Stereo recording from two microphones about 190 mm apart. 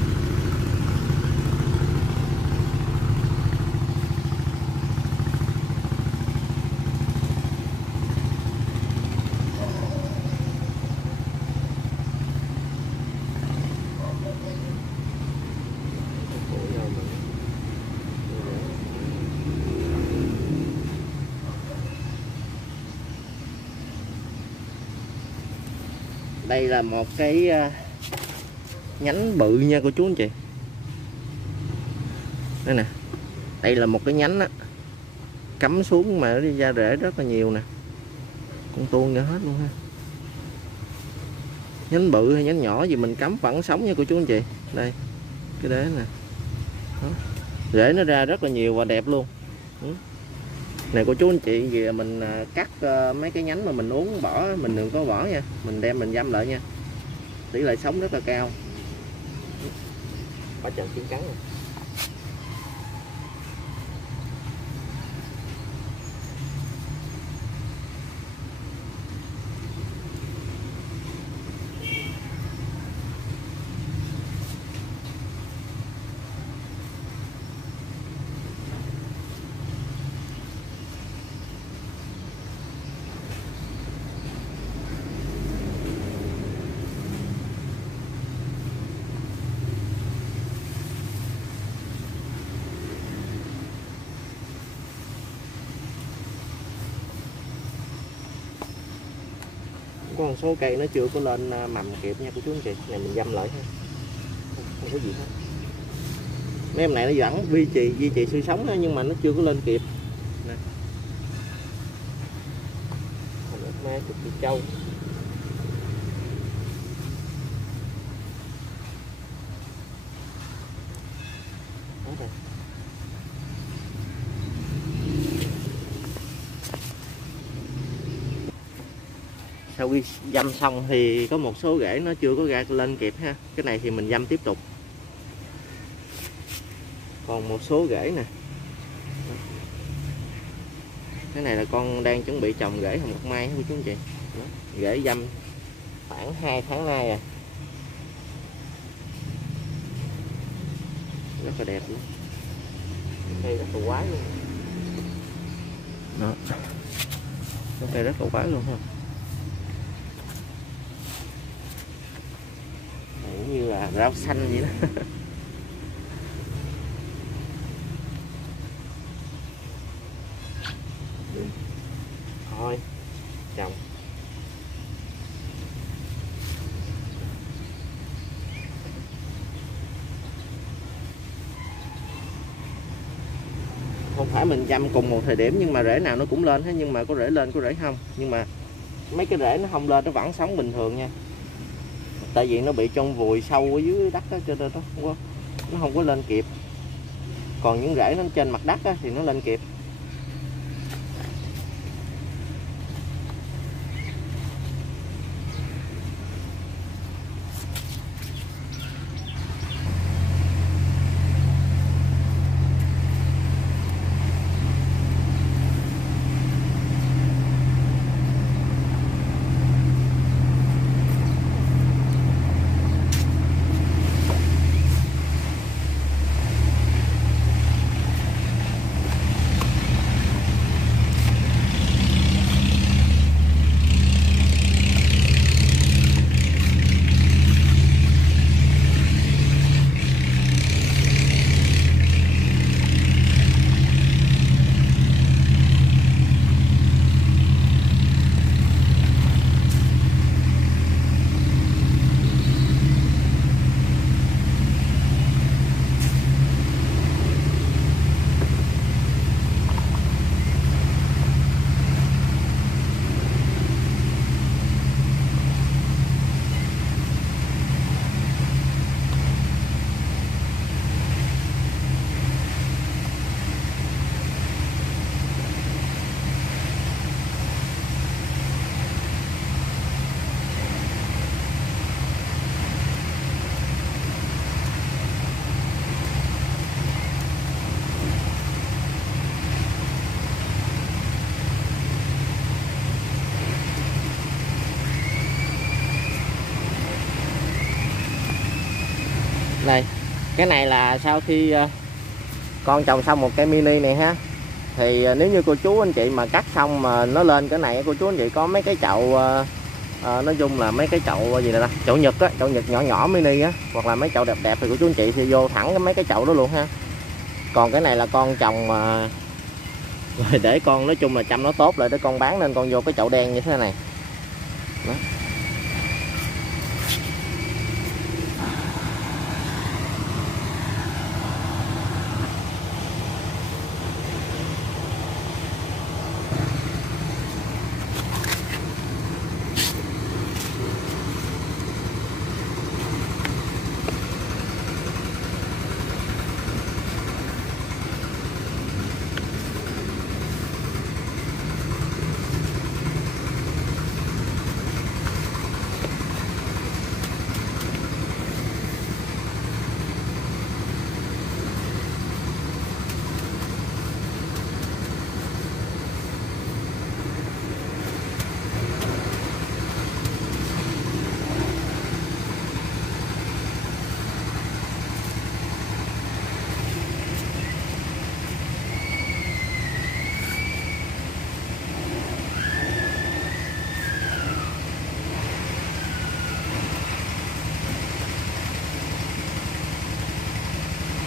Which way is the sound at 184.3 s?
40° left (ahead or behind).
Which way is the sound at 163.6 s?
45° left (ahead or behind).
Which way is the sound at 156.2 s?
45° left (ahead or behind).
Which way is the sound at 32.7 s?
45° right (ahead or behind).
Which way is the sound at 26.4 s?
45° right (ahead or behind).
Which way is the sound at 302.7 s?
15° right (ahead or behind).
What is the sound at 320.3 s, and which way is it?
Speech, 40° right (ahead or behind).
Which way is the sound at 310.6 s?
Centre (ahead or behind).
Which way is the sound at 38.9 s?
60° right (ahead or behind).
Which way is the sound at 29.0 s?
50° right (ahead or behind).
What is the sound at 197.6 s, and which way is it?
Speech, 40° left (ahead or behind).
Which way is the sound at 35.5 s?
60° right (ahead or behind).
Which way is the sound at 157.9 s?
40° left (ahead or behind).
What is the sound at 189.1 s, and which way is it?
Speech, 35° left (ahead or behind).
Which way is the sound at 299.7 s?
35° right (ahead or behind).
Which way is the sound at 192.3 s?
35° left (ahead or behind).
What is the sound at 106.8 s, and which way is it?
Speech, 40° right (ahead or behind).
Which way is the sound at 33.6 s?
55° right (ahead or behind).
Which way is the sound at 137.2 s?
35° left (ahead or behind).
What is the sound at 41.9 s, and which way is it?
Speech, 55° right (ahead or behind).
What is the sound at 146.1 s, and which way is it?
Speech, 30° left (ahead or behind).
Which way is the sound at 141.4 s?
45° left (ahead or behind).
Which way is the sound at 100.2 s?
45° right (ahead or behind).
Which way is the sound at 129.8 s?
15° left (ahead or behind).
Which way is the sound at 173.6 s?
35° left (ahead or behind).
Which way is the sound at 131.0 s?
40° left (ahead or behind).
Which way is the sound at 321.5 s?
25° right (ahead or behind).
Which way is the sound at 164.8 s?
60° left (ahead or behind).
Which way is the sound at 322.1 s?
20° right (ahead or behind).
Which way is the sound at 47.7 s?
55° right (ahead or behind).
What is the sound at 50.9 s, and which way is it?
Speech, 50° right (ahead or behind).